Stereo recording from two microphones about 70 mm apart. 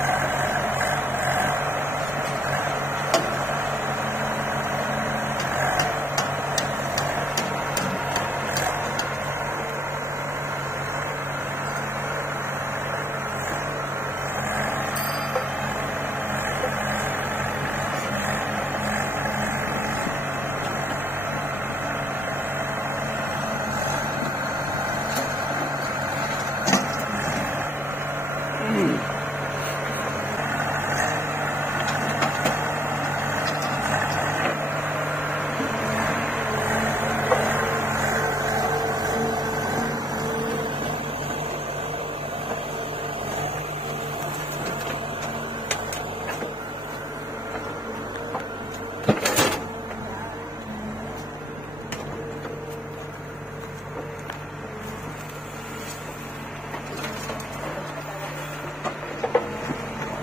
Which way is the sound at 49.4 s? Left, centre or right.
Centre.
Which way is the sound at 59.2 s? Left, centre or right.
Centre.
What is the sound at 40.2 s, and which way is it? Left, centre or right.
Vehicle, right.